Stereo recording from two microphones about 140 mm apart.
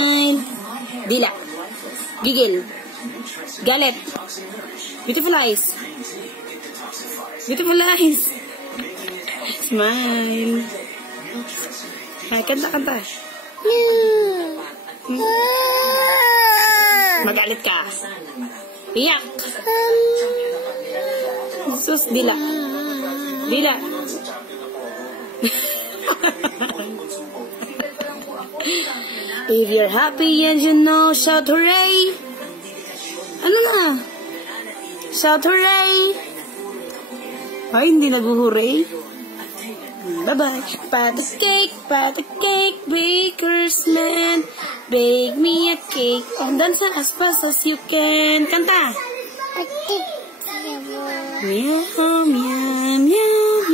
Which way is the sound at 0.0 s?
35° left (ahead or behind).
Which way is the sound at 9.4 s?
40° left (ahead or behind).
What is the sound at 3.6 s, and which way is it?
Speech, 30° left (ahead or behind).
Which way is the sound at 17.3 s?
35° left (ahead or behind).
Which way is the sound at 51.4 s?
50° left (ahead or behind).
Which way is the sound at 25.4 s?
35° left (ahead or behind).